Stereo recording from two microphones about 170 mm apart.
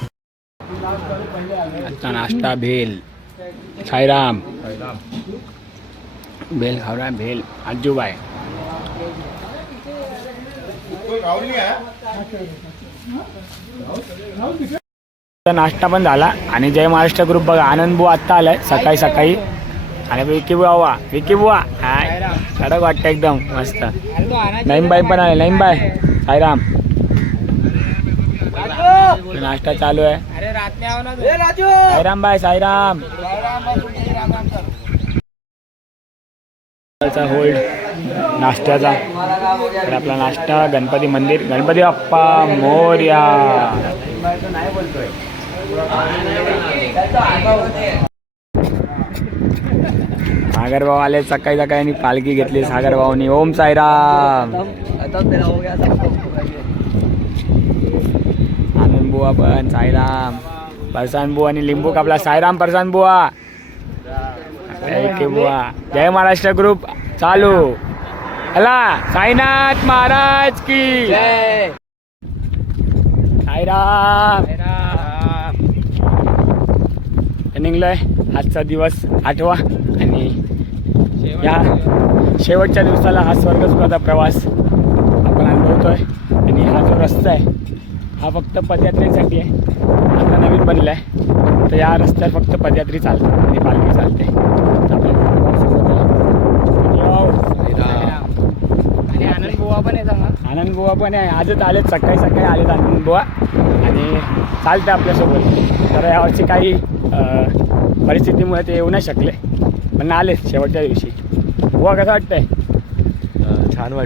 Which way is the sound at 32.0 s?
10° right (ahead or behind).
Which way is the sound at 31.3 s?
60° left (ahead or behind).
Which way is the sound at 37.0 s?
Centre (ahead or behind).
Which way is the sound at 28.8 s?
15° left (ahead or behind).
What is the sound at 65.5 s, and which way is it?
Speech, centre (ahead or behind).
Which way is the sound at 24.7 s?
5° right (ahead or behind).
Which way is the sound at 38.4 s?
10° left (ahead or behind).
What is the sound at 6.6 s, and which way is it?
Speech, 20° left (ahead or behind).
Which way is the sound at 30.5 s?
25° left (ahead or behind).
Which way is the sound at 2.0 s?
5° left (ahead or behind).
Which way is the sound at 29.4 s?
5° right (ahead or behind).